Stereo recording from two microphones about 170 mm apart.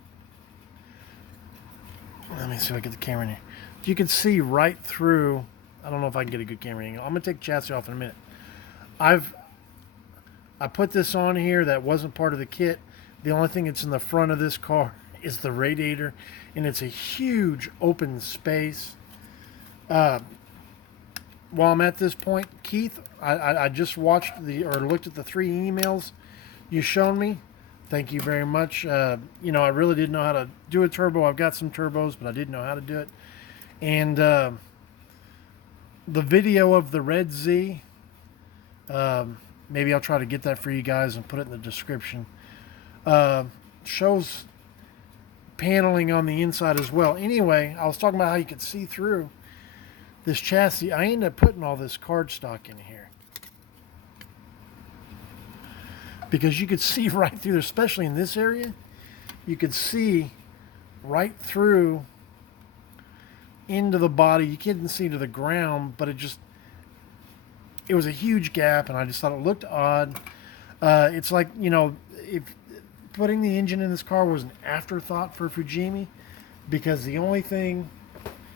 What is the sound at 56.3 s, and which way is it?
Speech, 65° left (ahead or behind).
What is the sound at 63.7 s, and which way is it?
Speech, 70° left (ahead or behind).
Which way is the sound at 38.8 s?
70° left (ahead or behind).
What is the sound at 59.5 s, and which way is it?
Speech, 60° left (ahead or behind).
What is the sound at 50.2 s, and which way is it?
Speech, 65° left (ahead or behind).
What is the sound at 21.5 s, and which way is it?
Speech, 65° left (ahead or behind).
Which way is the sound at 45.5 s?
65° left (ahead or behind).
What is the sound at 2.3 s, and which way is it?
Speech, 65° left (ahead or behind).